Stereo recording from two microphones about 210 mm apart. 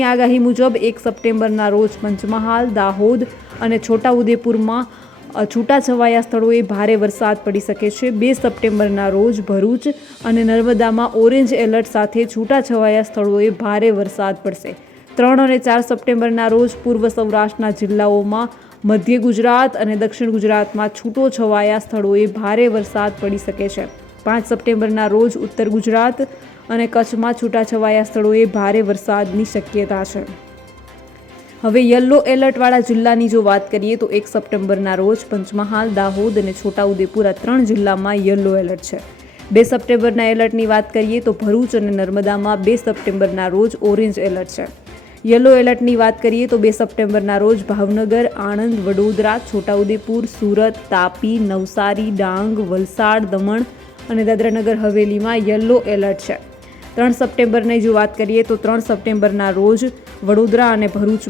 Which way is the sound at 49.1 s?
5° left (ahead or behind).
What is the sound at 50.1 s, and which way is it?
Speech, 20° left (ahead or behind).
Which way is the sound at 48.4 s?
15° left (ahead or behind).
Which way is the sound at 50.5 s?
10° left (ahead or behind).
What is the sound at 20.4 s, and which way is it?
Speech, 5° left (ahead or behind).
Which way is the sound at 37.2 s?
10° left (ahead or behind).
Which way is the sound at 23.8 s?
15° left (ahead or behind).